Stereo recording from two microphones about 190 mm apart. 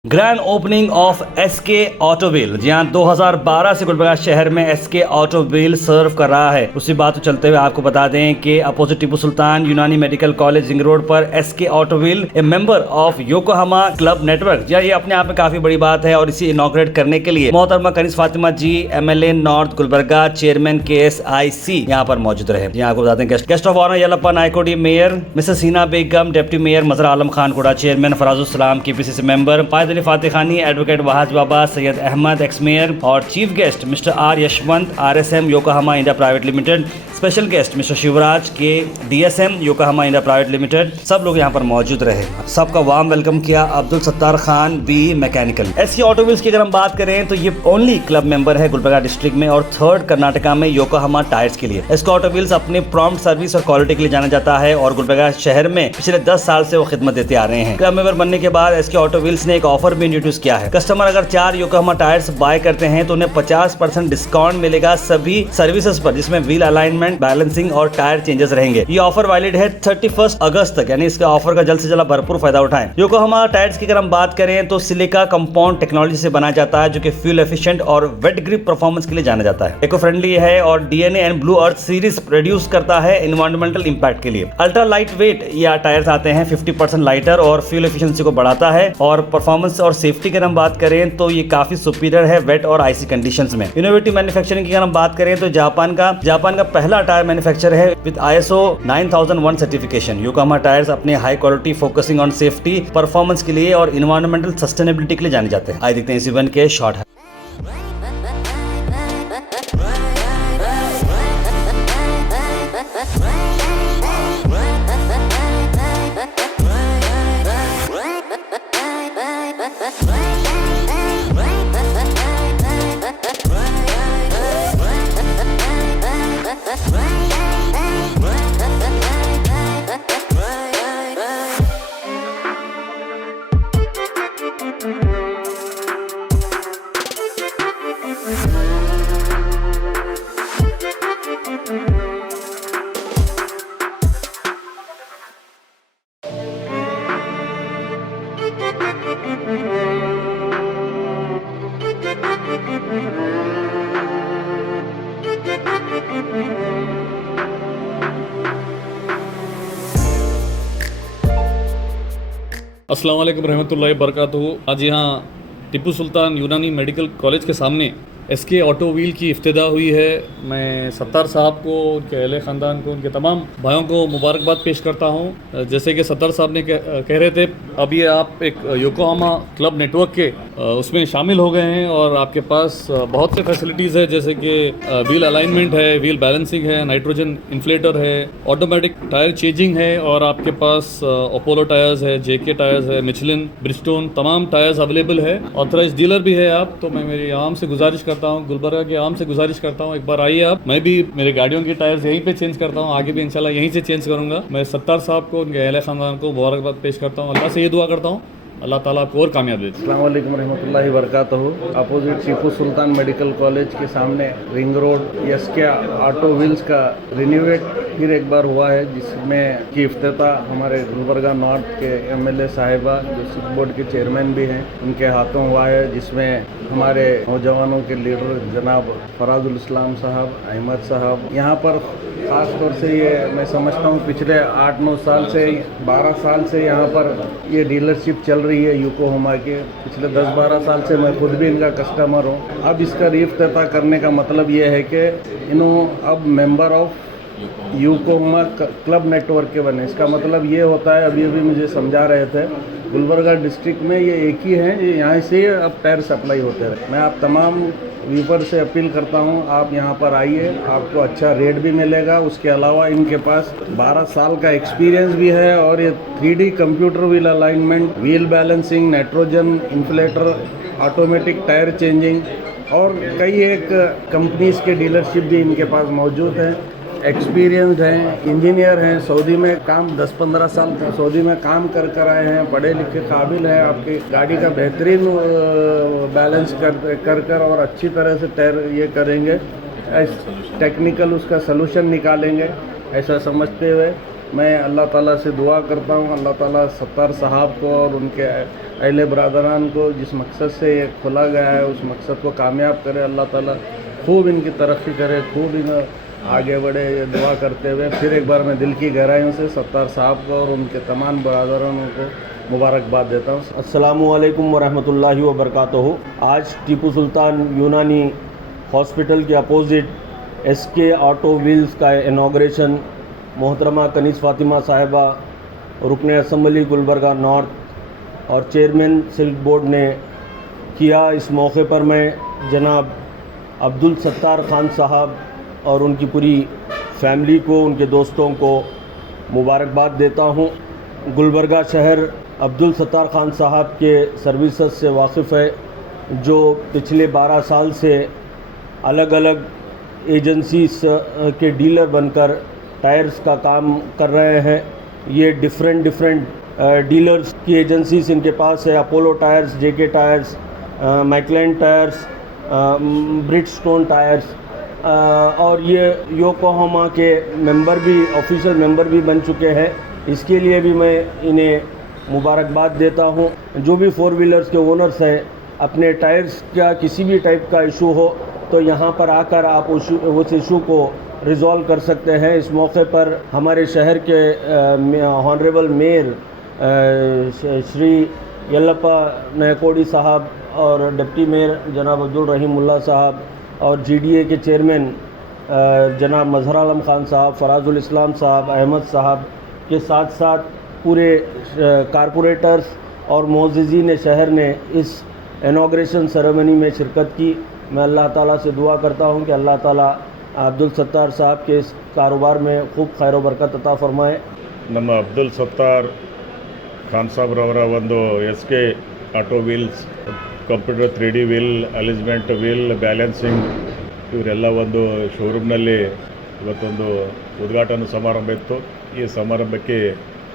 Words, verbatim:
Grand opening of SK ऑटोवील, जहां दो हज़ार बारह से गुलबर्गा शहर में एसके ऑटोवील सर्व कर रहा है। उसी बात को चलते हुए आपको बता दें कि अपोजिट टीपू सुल्तान यूनानी मेडिकल कॉलेज रिंग रोड पर SK ऑटोवील A member of Yokohama club network, जहां ये अपने आप में काफी बड़ी बात है। और इसे इनॉग्रेट करने के लिए मोहतरमा कनीज फातिमा जी एमएलए नॉर्थ गुलबर्गा चेयरमैन के एस आई सी यहाँ पर मौजूद रहे। यहाँ आपको बता दें guest of honour Yellappa Naikodi mayor, Mrs Hina Begum deputy mayor, Mazhar Alam Khan Koda chairman, Farazul के पीसीसी मेंबर, फातिह खानी, एडवोकेट वहाज बाबा, सैयद अहमद एक्स मेयर और chief guest mister are Yashwant RSM Yokohama India private limited, special guest mister Shivraj के DSM Yokohama India private limited, सब लोग यहाँ पर मौजूद रहे। सबका वार्म वेलकम किया Abdul Sattar Khan B mechanical. SK ऑटोवील्स की अगर हम बात करें तो ये ओनली क्लब मेंबर है गुलबर्गा डिस्ट्रिक्ट में और थर्ड कर्नाटका में योकोहामा टायर्स के लिए। एसके ऑटोवील्स अपने प्रॉम्प्ट सर्विस और क्वालिटी के लिए जाना जाता है और गुलबर्गा शहर में पिछले दस साल से वो खिदमत देते आ रहे हैं। क्लब मेंबर बनने के बाद एसके ऑटोवील्स ने एक ऑफर भी इंट्रोड्यूस किया है। कस्टमर अगर चार योकोहामा टायर्स बाय करते हैं तो उन्हें पचास परसेंट डिस्काउंट मिलेगा सभी सर्विसेज पर, जिसमें व्हील अलाइनमेंट, बैलेंसिंग और टायर चेंजेस रहेंगे। ये ऑफर वैलिड है थर्टी फर्स्ट अगस्त तक, यानी इसका ऑफर का जल्द से जल्द भरपूर फायदा उठाएं। योकोहामा टायर्स की अगर हम बात करें तो सिलिका कंपाउंड टेक्नोलॉजी से बनाया जाता है, जो कि फ्यूल एफिशिएंट और वेट ग्रिप परफॉर्मेंस के लिए जाना जाता है। इको फ्रेंडली है और DNA and blue earth series produce करता है एनवायरमेंटल इंपैक्ट के लिए। अल्ट्रा लाइट वेट ये टायर्स आते हैं, फिफ्टी परसेंट लाइटर और फ्यूल एफिशिएंसी को बढ़ाता है। और परफॉर्मेंस और सेफ्टी की हम बात करें तो ये काफी सुपीरियर है वेट और आईसी कंडीशंस में। इनोवेटिव मैन्युफैक्चरिंग की अगर हम बात करें तो जापान का जापान का पहला टायर मैन्युफैक्चर है with ISO nine thousand one certification. Yokohama tyres अपने high quality, focusing on safety, performance के लिए और इन्वायरमेंटल सस्टेनेबिलिटी के लिए जाने जाते हैं। आइए देखते हैं इस इवेंट के शॉर्ट है। अस्सलाम वालेकुम रहमतुल्लाहि बरकातहू। आज यहाँ टीपू सुल्तान यूनानी मेडिकल कॉलेज के सामने एसके ऑटोवील की इफ्तिदा हुई है। मैं सत्तार साहब को, उनके अहले ख़ानदान को, उनके तमाम भाइयों को मुबारकबाद पेश करता हूँ। जैसे कि सत्तार साहब ने कह, कह रहे थे, अभी आप एक योकोहामा क्लब नेटवर्क के उसमें शामिल हो गए हैं और आपके पास बहुत से फैसिलिटीज़ है, जैसे कि व्हील अलाइनमेंट है, व्हील बैलेंसिंग है, नाइट्रोजन इन्फ्लेटर है, ऑटोमेटिक टायर चेंजिंग है और आपके पास अपोलो टायर्स है, जेके टायर्स है, मिचलिन, ब्रिजस्टोन, तमाम टायर्स अवेलेबल है। ऑथराइज डीलर भी है आप। तो मैं मेरी आवाम से गुजारिश करता हूँ, गुलबर्गा के आवाम से गुजारिश करता हूँ, एक बार आइए आप। मैं भी मेरे गाड़ियों की टायर्स यहीं पे चेंज करता हूँ, आगे भी इंशाल्लाह यहीं से चेंज करूँगा। मैं सत्तार साहब को, उनके अहले ख़ानदान को मुबारकबाद पेश करता हूँ। अल्लाह से ये दुआ करता हूँ अल्लाह ताला आपको और कामयाब दे। अस्सलाम वालेकुम रहमतुल्लाहि बरकातहू। Opposite Tipu Sultan medical college के सामने रिंग रोड एसके ऑटोवील्स का रिन्यूवेट फिर एक बार हुआ है, जिसमें की इफ्तिताह हमारे गुलबर्गा नॉर्थ के एमएलए साहिबा, जो सिख बोर्ड के चेयरमैन भी हैं, उनके हाथों हुआ है, जिसमें हमारे नौजवानों के लीडर जनाब फराजुल साहब अहमद साहब यहाँ पर ख़ास तौर से ये मैं समझता हूँ पिछले आठ नौ साल से बारह साल से यहाँ पर ये डीलरशिप चल रही है योकोहामा के। पिछले दस बारह साल से मैं खुद भी इनका कस्टमर हूँ। अब इसका रिफ्तता करने का मतलब ये है कि इन्हों अब member of Yokohama club network के बने। इसका मतलब ये होता है, अभी अभी मुझे समझा रहे थे, गुलबर्गा डिस्ट्रिक्ट में ये एक ही हैं, यहाँ से अब टायर सप्लाई होते रहे। मैं आप तमाम व्यूपर से अपील करता हूँ, आप यहाँ पर आइए, आपको अच्छा रेट भी मिलेगा। उसके अलावा इनके पास बारह साल का एक्सपीरियंस भी है और ये three D computer wheel alignment, wheel balancing, nitrogen inflator, automatic tyre changing और कई एक कंपनीज के डीलरशिप भी इनके पास मौजूद हैं। एक्सपीरियंस्ड हैं, इंजीनियर हैं, सऊदी में काम दस पंद्रह साल सऊदी में काम कर कर आए हैं, पढ़े लिखे काबिल हैं। आपकी गाड़ी का बेहतरीन बैलेंस कर कर कर और अच्छी तरह से टायर ये करेंगे, टेक्निकल उसका सलूशन निकालेंगे। ऐसा समझते हुए मैं अल्लाह ताला से दुआ करता हूँ, अल्लाह ताला सत्तार साहब को और उनके अहले बरादरान को जिस मकसद से ये खोला गया है उस मकसद को कामयाब करे। अल्लाह ताला खूब इनकी तरक्की करे, खूब इन आगे बढ़े, ये दुआ करते हुए फिर एक बार मैं दिल की गहराइयों से सत्तार साहब को और उनके तमाम बरादरानों को मुबारकबाद देता हूँ। अस्सलामु अलैकुम वरहमतुल्लाहि वबरकातुहू। आज टीपू सुल्तान यूनानी हॉस्पिटल के अपोजिट एसके ऑटो व्हील्स का इनॉग्रेशन मोहतरमा कनीस फातिमा साहिबा रुकन असम्बली गुलबर्गा नॉर्थ और चेयरमैन सिल्क बोर्ड ने किया। इस मौके पर मैं जनाब अब्दुल सत्तार खान साहब और उनकी पूरी फैमिली को, उनके दोस्तों को मुबारकबाद देता हूँ। गुलबर्गा शहर अब्दुल सत्तार खान साहब के सर्विसेज से वाकिफ़ है, जो पिछले बारह साल से अलग अलग एजेंसीज के डीलर बनकर टायर्स का काम कर रहे हैं। ये डिफरेंट डिफरेंट डीलर्स की एजेंसीज इनके पास है, अपोलो टायर्स, जेके tyres, McLaren tyres, Bridgestone tyres, और ये योकोहामा के मेंबर भी, ऑफिशियल मेंबर भी बन चुके हैं। इसके लिए भी मैं इन्हें मुबारकबाद देता हूँ। जो भी फोर व्हीलर्स के ओनर्स हैं, अपने टायर्स का किसी भी टाइप का इशू हो तो यहाँ पर आकर आप उस उस इशू को रिज़ॉल्व कर सकते हैं। इस मौके पर हमारे शहर के ऑनरेबल मेयर श्री यल्लप्पा नायकोडी साहब और डिप्टी मेयर जनाब अब्दुल रहीमुल्लाह साहब और जीडीए के चेयरमैन जनाब मजहर आलम खान साहब, फराजुल इस्लाम साहब, अहमद साहब के साथ साथ पूरे कारपोरेटर्स और मोअज़्ज़िज़ीन शहर ने इस इनॉग्रेशन सेरेमनी में शिरकत की। मैं अल्लाह ताला से दुआ करता हूँ कि अल्लाह ताला अब्दुल सत्तार साहब के इस कारोबार में खूब खैर बरकत अता फरमाए। ನಮ್ಮ ಅಬ್ದುಲ್ ಸತ್ತಾರ್ ಖಾನ್ ಸಾಬ್ರವರ ಒಂದು S K auto wheels computer three D wheel ಅಲಿಜ್ಮೆಂಟ್ wheel balancing ಇವರೆಲ್ಲ ಒಂದು ಶೋರೂಮ್ನಲ್ಲಿ ಇವತ್ತೊಂದು ಉದ್ಘಾಟನಾ ಸಮಾರಂಭ ಇತ್ತು. ಈ ಸಮಾರಂಭಕ್ಕೆ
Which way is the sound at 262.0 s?
55° right (ahead or behind).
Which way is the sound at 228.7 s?
60° right (ahead or behind).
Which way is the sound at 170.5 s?
15° left (ahead or behind).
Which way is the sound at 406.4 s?
45° right (ahead or behind).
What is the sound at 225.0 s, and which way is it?
Speech, 60° right (ahead or behind).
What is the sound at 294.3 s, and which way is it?
A man's voice, 50° right (ahead or behind).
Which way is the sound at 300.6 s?
45° right (ahead or behind).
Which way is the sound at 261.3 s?
40° right (ahead or behind).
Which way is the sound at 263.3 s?
55° right (ahead or behind).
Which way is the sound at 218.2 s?
60° right (ahead or behind).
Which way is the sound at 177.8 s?
15° left (ahead or behind).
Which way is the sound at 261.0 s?
55° right (ahead or behind).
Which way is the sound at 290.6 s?
50° right (ahead or behind).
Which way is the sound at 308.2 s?
55° right (ahead or behind).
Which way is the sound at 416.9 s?
45° right (ahead or behind).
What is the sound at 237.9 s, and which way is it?
Speech, 55° right (ahead or behind).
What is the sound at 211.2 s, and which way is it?
A man's voice, 60° right (ahead or behind).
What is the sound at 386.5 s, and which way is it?
A man's voice, 55° right (ahead or behind).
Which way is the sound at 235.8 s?
50° right (ahead or behind).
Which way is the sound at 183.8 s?
35° left (ahead or behind).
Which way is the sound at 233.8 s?
70° right (ahead or behind).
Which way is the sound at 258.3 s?
45° right (ahead or behind).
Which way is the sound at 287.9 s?
55° right (ahead or behind).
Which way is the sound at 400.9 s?
50° right (ahead or behind).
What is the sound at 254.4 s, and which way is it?
A man's voice, 55° right (ahead or behind).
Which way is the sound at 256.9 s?
55° right (ahead or behind).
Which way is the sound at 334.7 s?
50° right (ahead or behind).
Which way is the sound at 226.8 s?
55° right (ahead or behind).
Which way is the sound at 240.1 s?
70° right (ahead or behind).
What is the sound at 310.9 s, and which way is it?
A man's voice, 55° right (ahead or behind).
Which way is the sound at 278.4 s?
55° right (ahead or behind).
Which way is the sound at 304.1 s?
65° right (ahead or behind).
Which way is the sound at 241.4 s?
50° right (ahead or behind).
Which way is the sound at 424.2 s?
50° right (ahead or behind).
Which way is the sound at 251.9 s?
40° right (ahead or behind).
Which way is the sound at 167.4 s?
35° left (ahead or behind).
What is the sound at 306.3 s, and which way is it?
A man's voice, 45° right (ahead or behind).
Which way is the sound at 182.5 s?
20° left (ahead or behind).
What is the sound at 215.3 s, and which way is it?
A man's voice, 55° right (ahead or behind).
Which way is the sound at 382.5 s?
50° right (ahead or behind).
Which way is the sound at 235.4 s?
35° right (ahead or behind).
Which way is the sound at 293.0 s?
65° right (ahead or behind).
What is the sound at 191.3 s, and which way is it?
Speech, 35° left (ahead or behind).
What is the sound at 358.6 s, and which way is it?
Speech, 45° right (ahead or behind).